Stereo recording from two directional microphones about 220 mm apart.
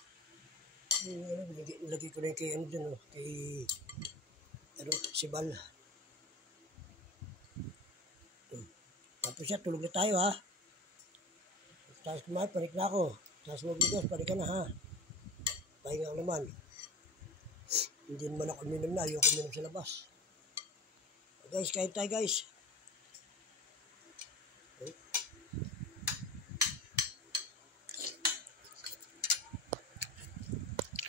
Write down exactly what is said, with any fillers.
Nilagay ko na yung kay ano dyan, oh, kay ano, Sibal. Hmm. Tapos siya, tulog na tayo ha. Tapos kumain, panik na ako. Tapos mabigas, panik ka na ha. Pahinga ko naman. Hindi naman ako minum na, ayoko minum sa labas. Guys, kain tayo guys. Okay.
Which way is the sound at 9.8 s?
25° right (ahead or behind).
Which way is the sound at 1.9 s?
25° right (ahead or behind).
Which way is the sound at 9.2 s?
30° right (ahead or behind).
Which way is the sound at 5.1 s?
50° right (ahead or behind).